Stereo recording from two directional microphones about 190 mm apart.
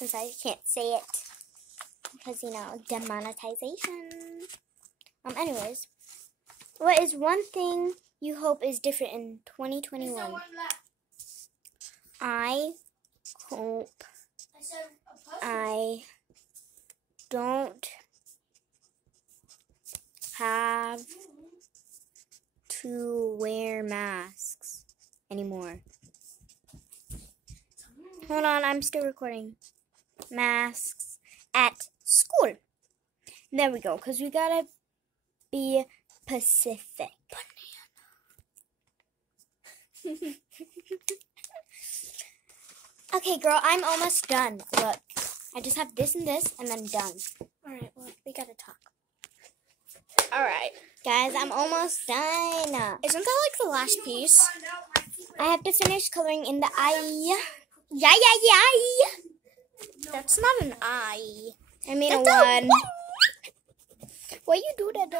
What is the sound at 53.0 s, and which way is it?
A woman's voice, centre (ahead or behind).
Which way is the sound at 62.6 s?
5° right (ahead or behind).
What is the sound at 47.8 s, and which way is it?
Speech, 5° left (ahead or behind).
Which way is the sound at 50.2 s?
5° right (ahead or behind).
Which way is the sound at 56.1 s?
5° left (ahead or behind).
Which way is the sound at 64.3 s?
Centre (ahead or behind).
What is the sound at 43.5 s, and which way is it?
A woman's voice, 5° left (ahead or behind).